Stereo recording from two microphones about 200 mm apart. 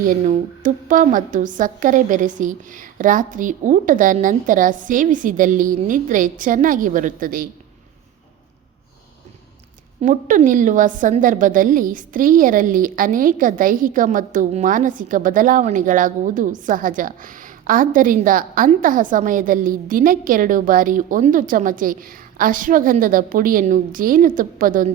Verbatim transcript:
ಯನ್ನು ತುಪ್ಪ ಮತ್ತು ಸಕ್ಕರೆ ಬೆರೆಸಿ ರಾತ್ರಿ ಊಟದ ನಂತರ ಸೇವಿಸಿದಲ್ಲಿ ನಿದ್ರೆ ಚೆನ್ನಾಗಿ ಬರುತ್ತದೆ. ಮುಟ್ಟು ನಿಲ್ಲುವ ಸಂದರ್ಭದಲ್ಲಿ ಸ್ತ್ರೀಯರಲ್ಲಿ ಅನೇಕ ದೈಹಿಕ ಮತ್ತು ಮಾನಸಿಕ ಬದಲಾವಣೆಗಳಾಗುವುದು ಸಹಜ. ಆದ್ದರಿಂದ ಅಂತಹ ಸಮಯದಲ್ಲಿ ದಿನಕ್ಕೆರಡು ಬಾರಿ ಒಂದು ಚಮಚೆ ಅಶ್ವಗಂಧದ ಪುಡಿಯನ್ನು ಜೇನುತುಪ್ಪದೊಂದಿಗೆ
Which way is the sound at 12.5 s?
40° right (ahead or behind).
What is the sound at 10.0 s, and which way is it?
A woman's voice, 40° right (ahead or behind).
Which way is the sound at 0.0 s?
40° right (ahead or behind).